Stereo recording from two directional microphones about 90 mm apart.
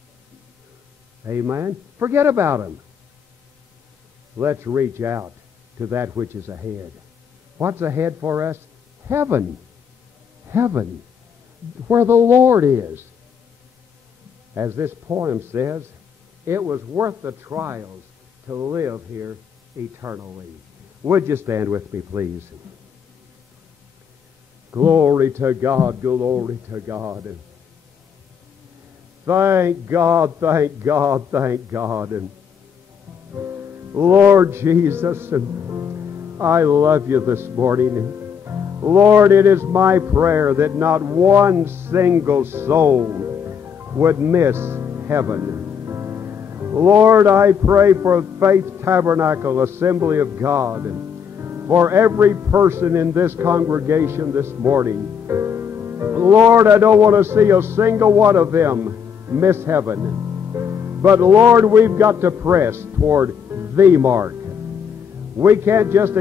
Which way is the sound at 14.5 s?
30° right (ahead or behind).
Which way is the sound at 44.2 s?
25° right (ahead or behind).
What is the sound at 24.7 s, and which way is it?
A man's voice, 30° right (ahead or behind).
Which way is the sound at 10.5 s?
25° right (ahead or behind).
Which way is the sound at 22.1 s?
30° right (ahead or behind).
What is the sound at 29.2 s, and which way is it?
A man's voice, 25° right (ahead or behind).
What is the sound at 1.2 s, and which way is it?
Speech, 30° right (ahead or behind).